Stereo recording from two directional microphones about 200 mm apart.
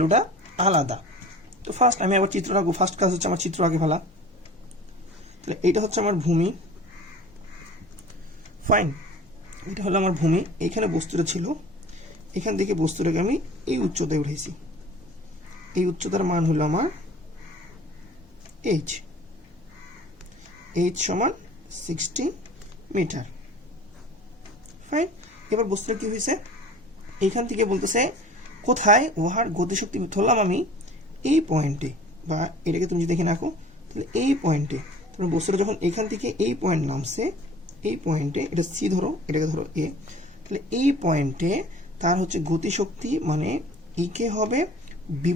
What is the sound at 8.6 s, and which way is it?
Speech, 45° right (ahead or behind).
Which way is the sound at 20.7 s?
40° right (ahead or behind).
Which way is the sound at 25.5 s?
35° right (ahead or behind).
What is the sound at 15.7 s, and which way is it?
Speech, 40° right (ahead or behind).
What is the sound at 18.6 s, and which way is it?
Speech, 40° right (ahead or behind).